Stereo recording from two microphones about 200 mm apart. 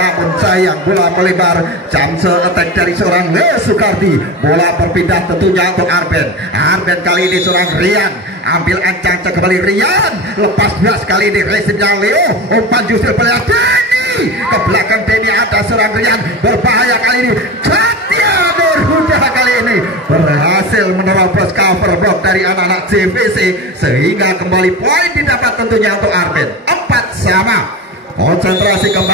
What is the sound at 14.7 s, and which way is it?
Speech, 60° right (ahead or behind).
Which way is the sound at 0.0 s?
60° right (ahead or behind).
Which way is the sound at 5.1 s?
60° right (ahead or behind).